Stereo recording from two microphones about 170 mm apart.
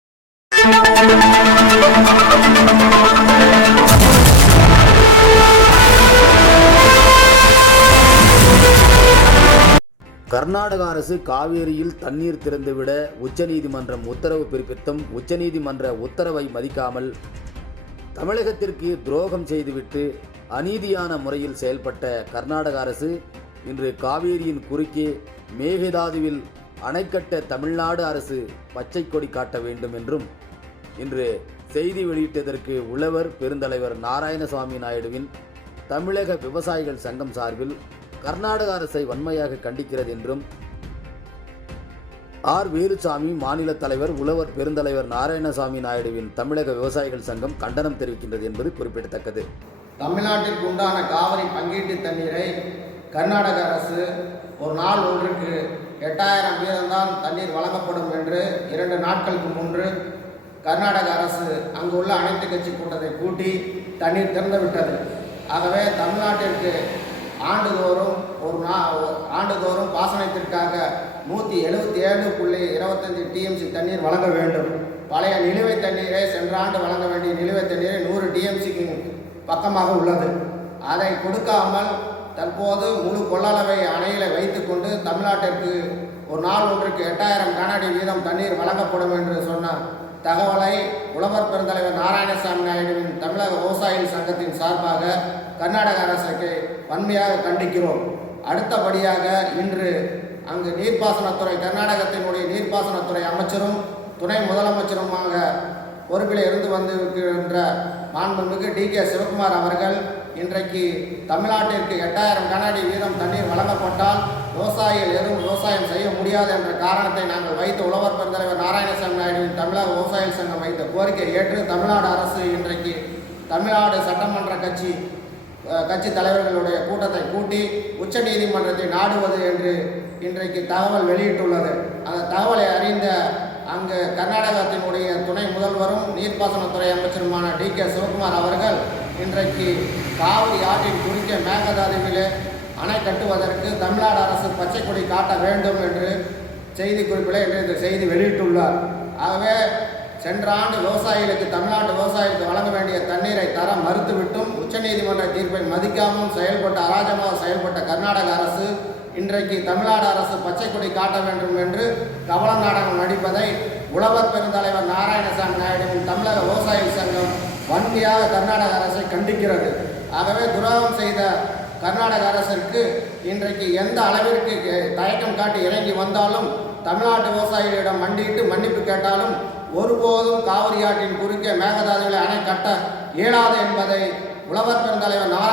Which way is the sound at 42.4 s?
20° left (ahead or behind).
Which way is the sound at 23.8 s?
20° left (ahead or behind).